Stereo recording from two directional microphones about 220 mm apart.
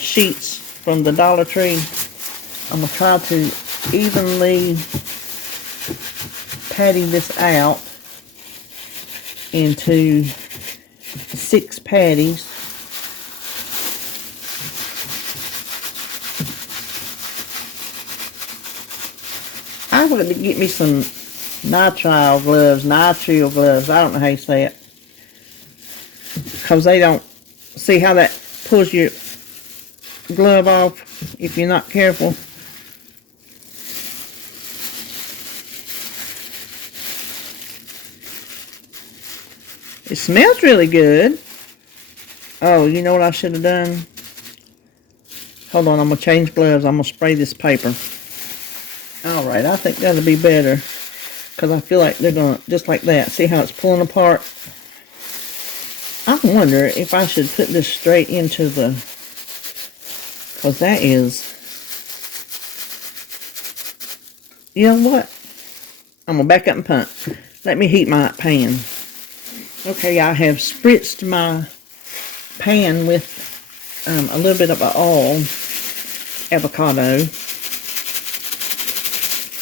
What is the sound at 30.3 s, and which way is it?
Speech, 50° left (ahead or behind).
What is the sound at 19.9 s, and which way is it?
Speech, 45° left (ahead or behind).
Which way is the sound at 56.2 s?
45° left (ahead or behind).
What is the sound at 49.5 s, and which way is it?
Speech, 50° left (ahead or behind).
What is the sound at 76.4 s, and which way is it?
Speech, 45° left (ahead or behind).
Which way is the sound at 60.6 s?
40° left (ahead or behind).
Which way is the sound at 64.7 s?
45° left (ahead or behind).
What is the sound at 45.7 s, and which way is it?
Speech, 45° left (ahead or behind).